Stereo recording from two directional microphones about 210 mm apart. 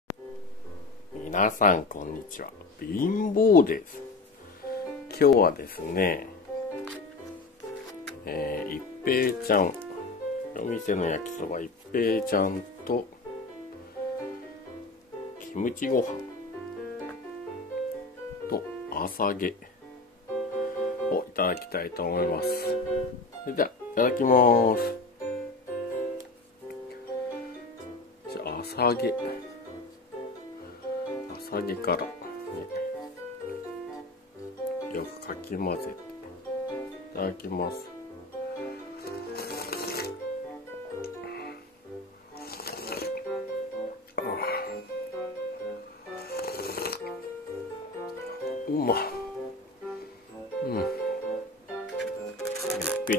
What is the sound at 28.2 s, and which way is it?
Music, 50° left (ahead or behind).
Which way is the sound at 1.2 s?
40° left (ahead or behind).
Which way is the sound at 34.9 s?
45° left (ahead or behind).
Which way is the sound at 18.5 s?
45° left (ahead or behind).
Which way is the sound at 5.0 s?
50° left (ahead or behind).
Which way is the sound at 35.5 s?
45° left (ahead or behind).